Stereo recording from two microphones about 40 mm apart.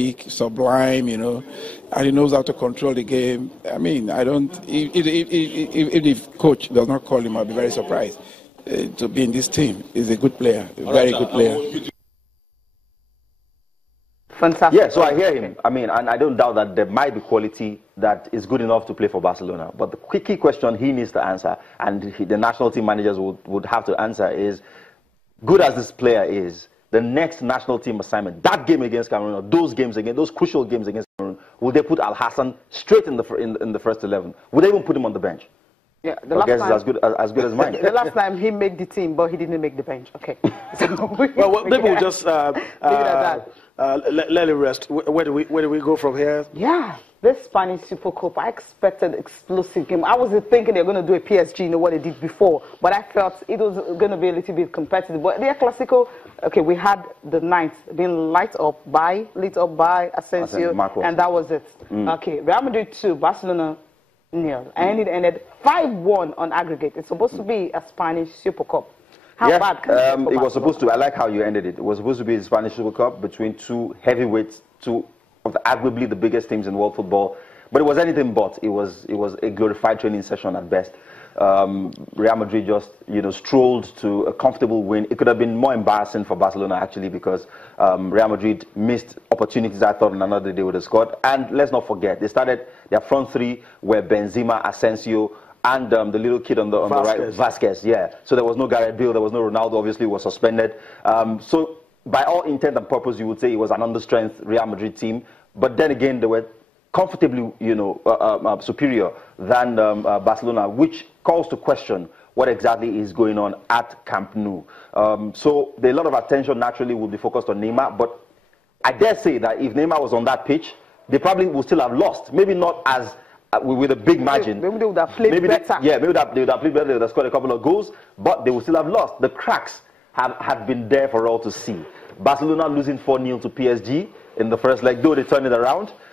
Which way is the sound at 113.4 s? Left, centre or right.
Left.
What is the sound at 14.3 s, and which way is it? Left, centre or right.
Speech, left.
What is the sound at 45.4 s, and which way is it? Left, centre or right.
Speech, left.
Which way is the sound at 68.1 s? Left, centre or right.
Left.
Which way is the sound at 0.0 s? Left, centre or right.
Left.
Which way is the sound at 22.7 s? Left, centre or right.
Left.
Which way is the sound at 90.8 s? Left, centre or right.
Left.